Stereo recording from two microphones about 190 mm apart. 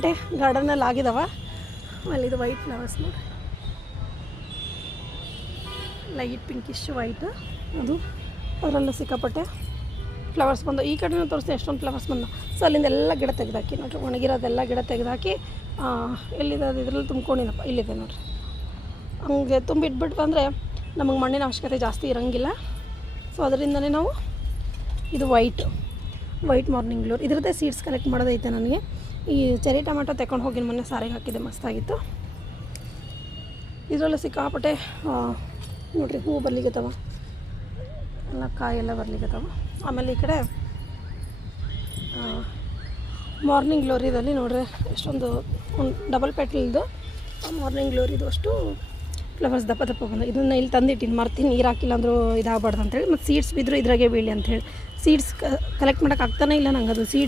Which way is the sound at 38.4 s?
15° right (ahead or behind).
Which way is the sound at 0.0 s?
10° right (ahead or behind).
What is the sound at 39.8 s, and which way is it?
Speech, 10° left (ahead or behind).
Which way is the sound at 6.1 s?
Centre (ahead or behind).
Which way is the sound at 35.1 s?
15° right (ahead or behind).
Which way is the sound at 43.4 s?
10° left (ahead or behind).